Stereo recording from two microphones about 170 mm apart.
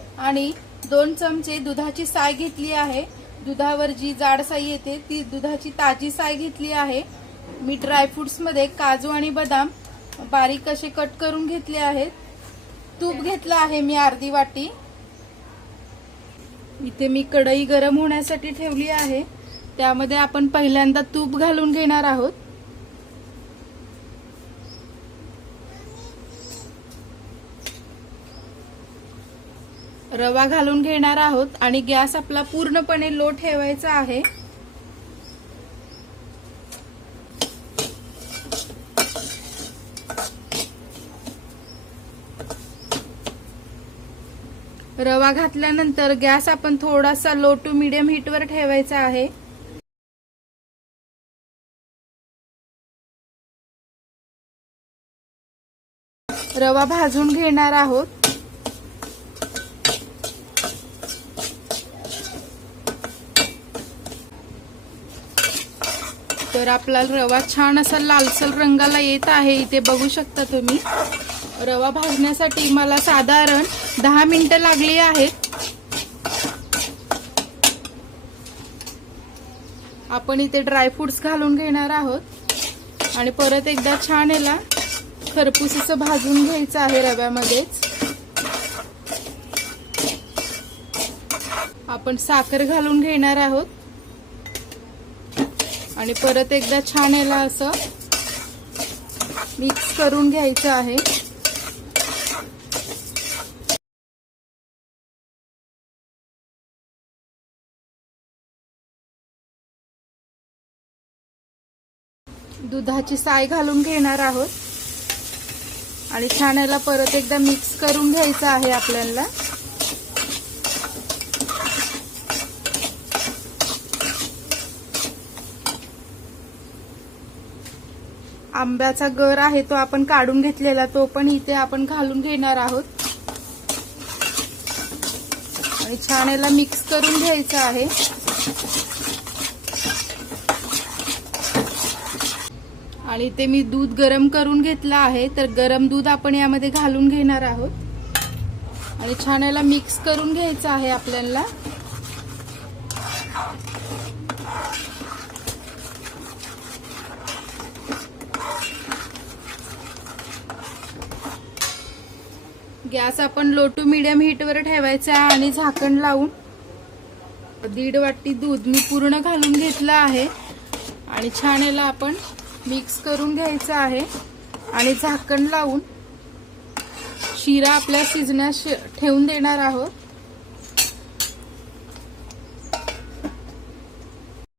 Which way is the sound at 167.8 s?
60° right (ahead or behind).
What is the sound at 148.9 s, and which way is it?
A woman's voice, 30° right (ahead or behind).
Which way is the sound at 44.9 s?
65° right (ahead or behind).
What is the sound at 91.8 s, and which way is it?
Speech, 30° right (ahead or behind).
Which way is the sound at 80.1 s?
30° right (ahead or behind).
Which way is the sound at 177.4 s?
40° right (ahead or behind).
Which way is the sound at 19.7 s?
35° right (ahead or behind).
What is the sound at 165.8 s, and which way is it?
A woman's voice, 20° right (ahead or behind).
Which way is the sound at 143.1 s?
35° right (ahead or behind).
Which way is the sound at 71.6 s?
35° right (ahead or behind).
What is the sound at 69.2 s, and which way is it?
Speech, 65° right (ahead or behind).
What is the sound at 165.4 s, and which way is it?
A woman's voice, 30° right (ahead or behind).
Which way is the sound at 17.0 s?
35° right (ahead or behind).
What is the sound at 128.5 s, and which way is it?
A woman's voice, 15° right (ahead or behind).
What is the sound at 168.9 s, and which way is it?
Speech, 45° right (ahead or behind).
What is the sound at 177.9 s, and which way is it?
A woman's voice, 25° right (ahead or behind).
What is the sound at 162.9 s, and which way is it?
Speech, 40° right (ahead or behind).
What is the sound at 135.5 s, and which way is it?
A woman's voice, 15° right (ahead or behind).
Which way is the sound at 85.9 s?
25° right (ahead or behind).